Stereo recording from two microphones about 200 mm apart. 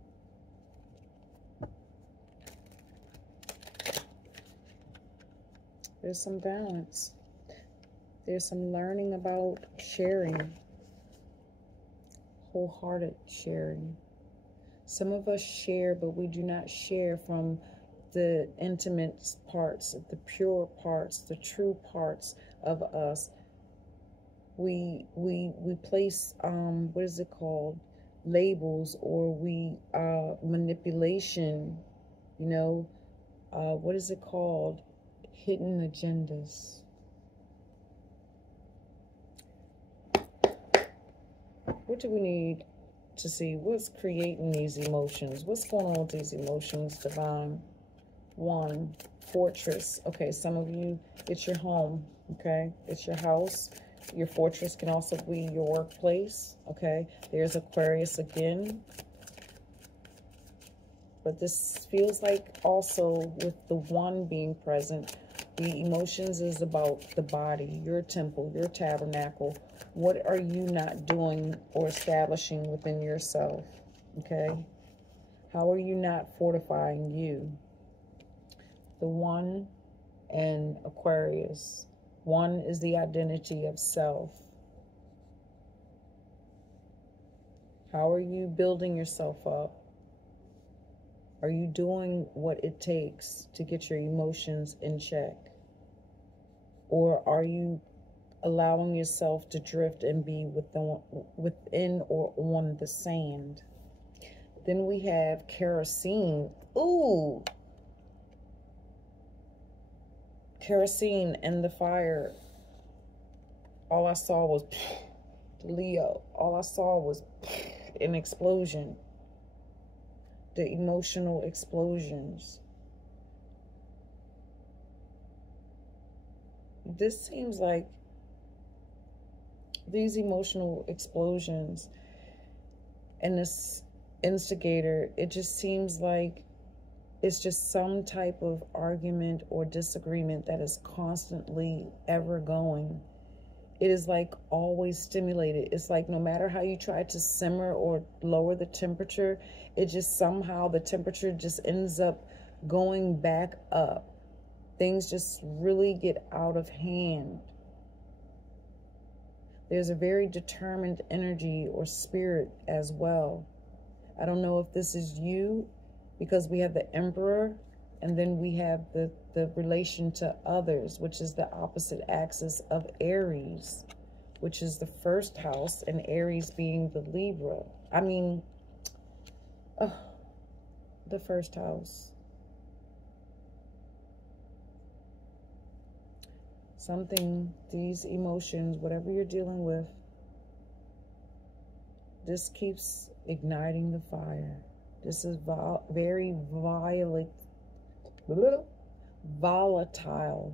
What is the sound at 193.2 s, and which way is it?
A woman's voice, 20° right (ahead or behind).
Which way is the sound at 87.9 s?
20° right (ahead or behind).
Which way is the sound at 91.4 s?
20° right (ahead or behind).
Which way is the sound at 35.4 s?
20° right (ahead or behind).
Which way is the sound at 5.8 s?
15° right (ahead or behind).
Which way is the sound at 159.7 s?
15° right (ahead or behind).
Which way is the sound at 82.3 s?
25° right (ahead or behind).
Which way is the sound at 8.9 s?
15° right (ahead or behind).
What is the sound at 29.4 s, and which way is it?
Speech, 10° left (ahead or behind).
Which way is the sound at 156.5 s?
15° right (ahead or behind).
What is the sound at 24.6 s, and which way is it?
Speech, 15° right (ahead or behind).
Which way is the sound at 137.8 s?
20° right (ahead or behind).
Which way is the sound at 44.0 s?
40° left (ahead or behind).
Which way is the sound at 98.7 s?
20° right (ahead or behind).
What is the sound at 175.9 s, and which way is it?
Speech, 20° right (ahead or behind).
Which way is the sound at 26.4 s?
20° right (ahead or behind).